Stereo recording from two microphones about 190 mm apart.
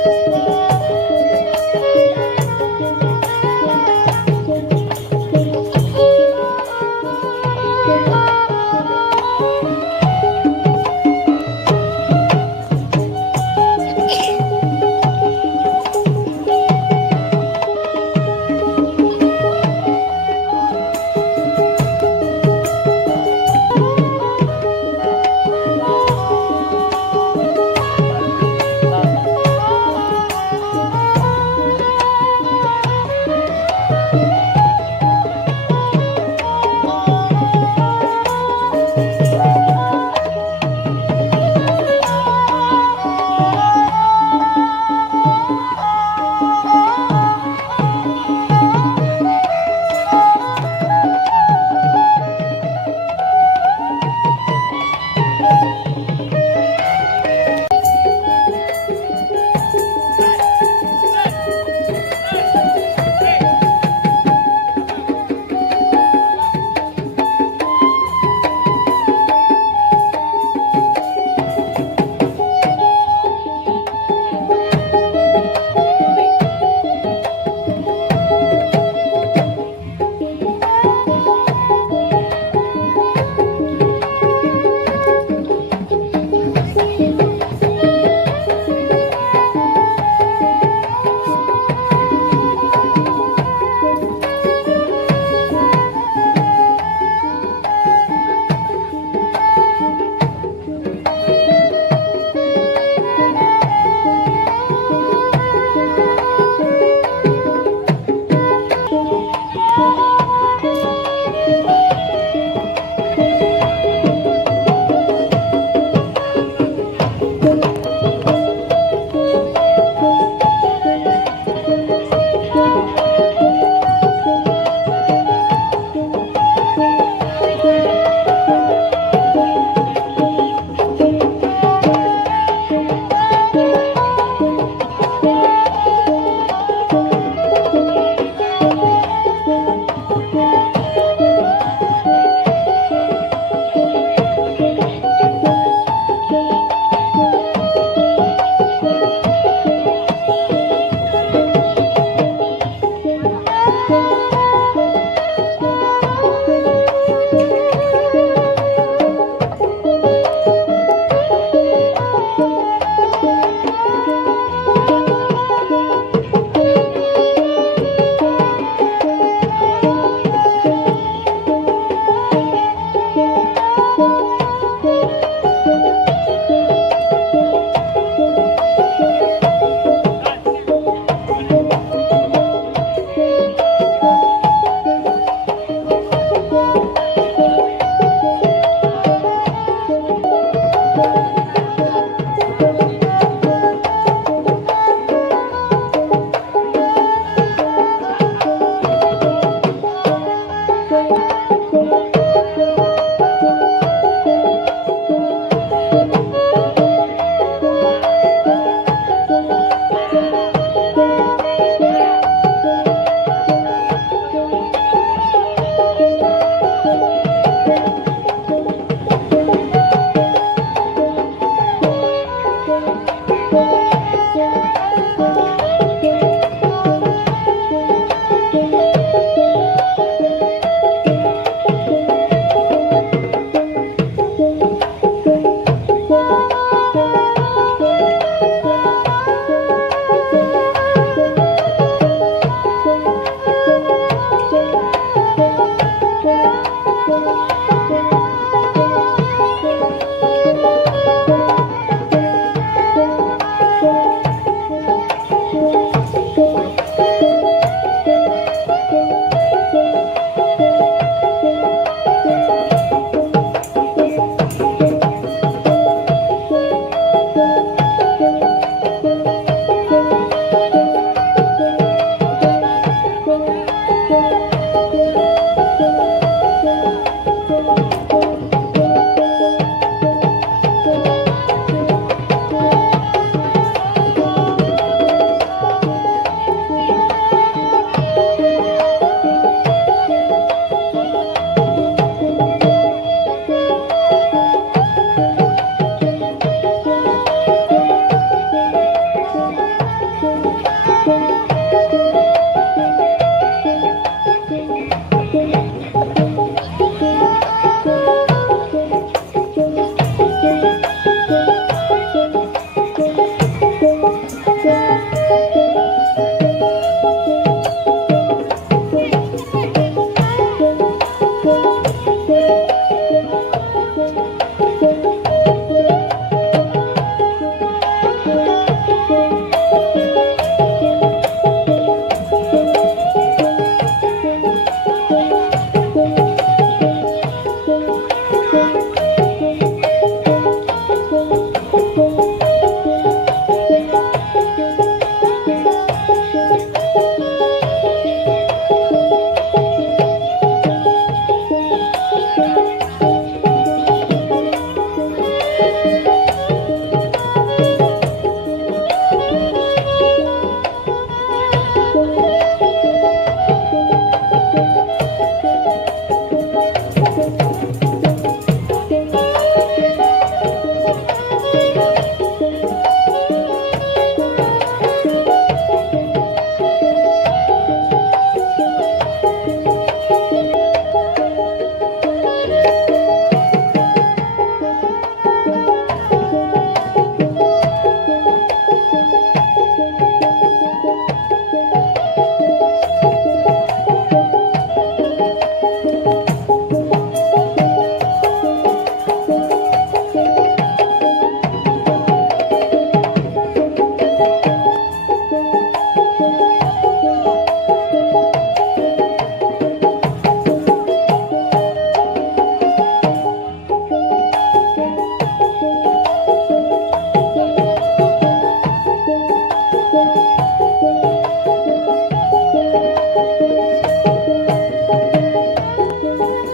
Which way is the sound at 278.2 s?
35° left (ahead or behind).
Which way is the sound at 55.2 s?
35° left (ahead or behind).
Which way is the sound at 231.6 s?
35° left (ahead or behind).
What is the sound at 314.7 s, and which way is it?
Music, 25° left (ahead or behind).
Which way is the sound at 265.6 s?
25° left (ahead or behind).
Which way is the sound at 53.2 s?
30° left (ahead or behind).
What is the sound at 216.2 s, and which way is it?
Music, 25° left (ahead or behind).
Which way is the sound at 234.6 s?
35° left (ahead or behind).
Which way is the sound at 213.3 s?
25° left (ahead or behind).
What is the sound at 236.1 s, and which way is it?
Music, 20° left (ahead or behind).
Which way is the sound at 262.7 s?
30° left (ahead or behind).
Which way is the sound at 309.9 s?
40° left (ahead or behind).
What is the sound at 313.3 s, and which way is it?
Music, 35° left (ahead or behind).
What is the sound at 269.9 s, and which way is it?
Music, 25° left (ahead or behind).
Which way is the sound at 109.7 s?
25° left (ahead or behind).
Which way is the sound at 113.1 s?
30° left (ahead or behind).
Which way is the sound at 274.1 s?
25° left (ahead or behind).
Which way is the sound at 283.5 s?
40° left (ahead or behind).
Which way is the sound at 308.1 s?
35° left (ahead or behind).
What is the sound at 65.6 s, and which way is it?
Music, 50° left (ahead or behind).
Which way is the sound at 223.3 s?
20° left (ahead or behind).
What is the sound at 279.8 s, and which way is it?
Music, 40° left (ahead or behind).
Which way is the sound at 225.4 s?
40° left (ahead or behind).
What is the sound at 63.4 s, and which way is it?
Music, 50° left (ahead or behind).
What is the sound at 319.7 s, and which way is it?
Music, 35° left (ahead or behind).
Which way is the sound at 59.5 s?
50° left (ahead or behind).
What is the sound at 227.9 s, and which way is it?
Music, 30° left (ahead or behind).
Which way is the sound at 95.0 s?
50° left (ahead or behind).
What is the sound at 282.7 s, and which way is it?
Music, 25° left (ahead or behind).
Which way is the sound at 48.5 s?
30° left (ahead or behind).